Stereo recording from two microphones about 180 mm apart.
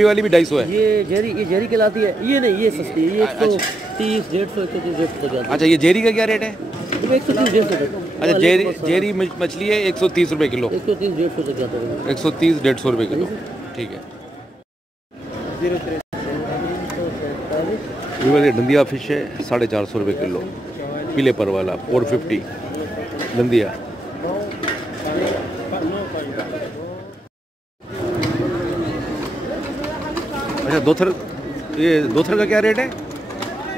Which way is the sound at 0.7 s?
55° right (ahead or behind).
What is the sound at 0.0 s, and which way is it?
A man's voice, centre (ahead or behind).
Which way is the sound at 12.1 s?
5° left (ahead or behind).